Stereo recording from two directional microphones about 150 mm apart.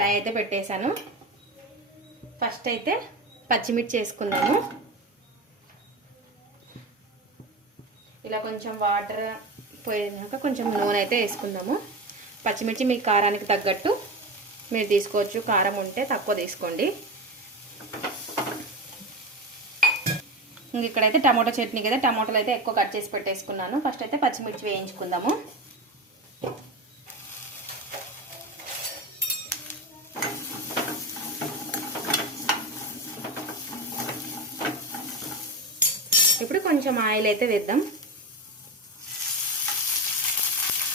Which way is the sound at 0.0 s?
65° right (ahead or behind).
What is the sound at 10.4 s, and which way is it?
Speech, 60° right (ahead or behind).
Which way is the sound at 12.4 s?
55° right (ahead or behind).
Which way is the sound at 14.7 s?
60° right (ahead or behind).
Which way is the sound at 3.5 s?
60° right (ahead or behind).